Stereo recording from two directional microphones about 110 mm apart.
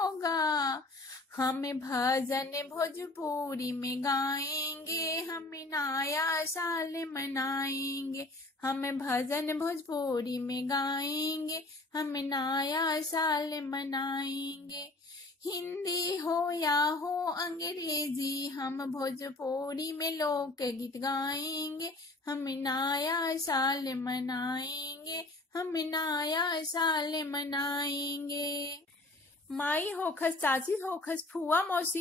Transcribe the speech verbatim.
होगा। हम भजन भोजपुरी में गाएंगे, हम नया साल मनाएंगे। हम भजन भोजपुरी में गाएंगे, हम नया साल मनाएंगे। हिंदी हो या हो अंग्रेजी, हम भोजपुरी में लोक गीत गाएंगे। हम नया साल मनाएंगे, हम नया साल मनाएंगे। माई होखस, चाची होखस, फुआ मौसी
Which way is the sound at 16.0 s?
35° left (ahead or behind).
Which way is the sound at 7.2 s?
30° left (ahead or behind).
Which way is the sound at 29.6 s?
15° left (ahead or behind).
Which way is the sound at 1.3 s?
30° left (ahead or behind).